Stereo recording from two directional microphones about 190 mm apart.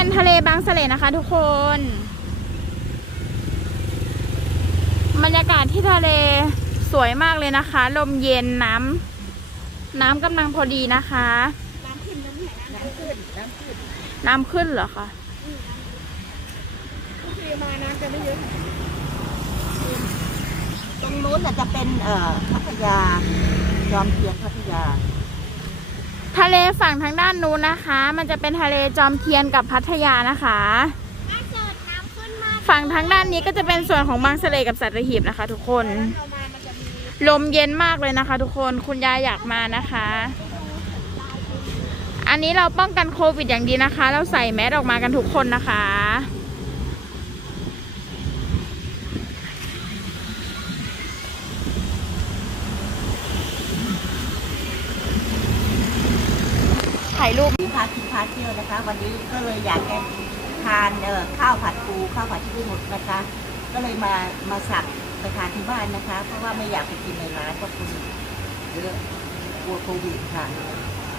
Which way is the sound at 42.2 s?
Centre (ahead or behind).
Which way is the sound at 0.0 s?
20° right (ahead or behind).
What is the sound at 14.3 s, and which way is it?
Speech, 10° right (ahead or behind).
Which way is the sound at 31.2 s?
35° left (ahead or behind).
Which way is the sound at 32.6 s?
5° left (ahead or behind).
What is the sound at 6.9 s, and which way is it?
A woman's voice, centre (ahead or behind).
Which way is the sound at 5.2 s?
25° right (ahead or behind).